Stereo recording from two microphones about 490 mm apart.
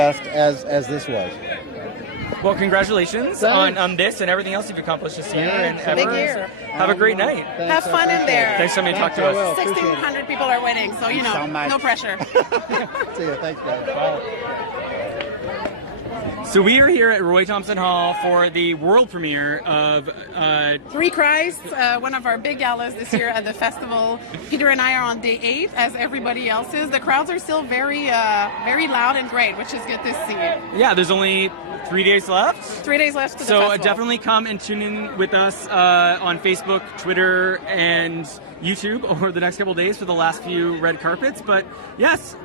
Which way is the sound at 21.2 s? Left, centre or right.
Centre.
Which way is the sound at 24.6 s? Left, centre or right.
Left.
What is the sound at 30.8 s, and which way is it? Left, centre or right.
A man's voice, right.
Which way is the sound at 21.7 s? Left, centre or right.
Left.